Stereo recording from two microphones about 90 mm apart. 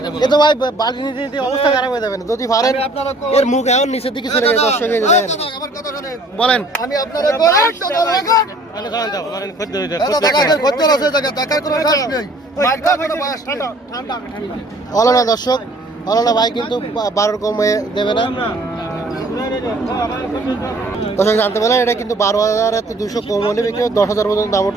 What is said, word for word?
এ তো ভাই বাড়ি নিতে নিতে অবস্থা খারাপ হয়ে যাবে না যদি পারেন এর মুখ এখন নিচের দিকে চলে গেছে দর্শক এই দেখেন বলেন আমি আপনারা মানে জানেন তো মানে খদ্দ হইছে টাকা খদ্দ আছে জায়গা টাকা কোনো কাজ নেই মার্কা কোনো বাস ঠান্ডা ঠান্ডা হলো না দর্শক হলো না ভাই কিন্তু বারোর কমে দেবে না দর্শক জানতে পারলেন এটা কিন্তু বারো হাজার দুশো কম হলে বিক্রি দশ হাজার পর্যন্ত দাম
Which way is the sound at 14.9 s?
40° left (ahead or behind).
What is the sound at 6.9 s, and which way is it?
A man's voice, 45° left (ahead or behind).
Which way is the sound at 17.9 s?
65° left (ahead or behind).